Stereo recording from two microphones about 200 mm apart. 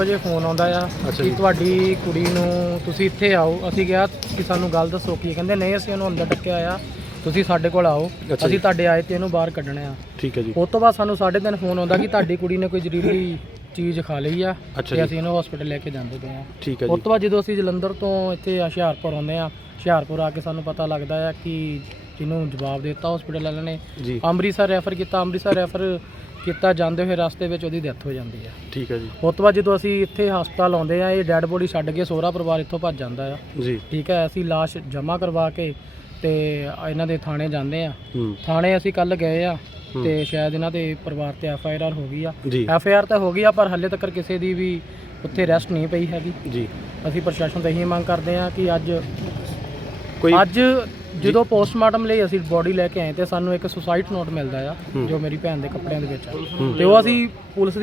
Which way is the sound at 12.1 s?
5° right (ahead or behind).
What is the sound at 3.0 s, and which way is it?
Speech, 5° right (ahead or behind).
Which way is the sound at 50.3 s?
10° right (ahead or behind).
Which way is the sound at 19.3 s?
10° right (ahead or behind).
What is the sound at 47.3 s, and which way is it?
Speech, 10° right (ahead or behind).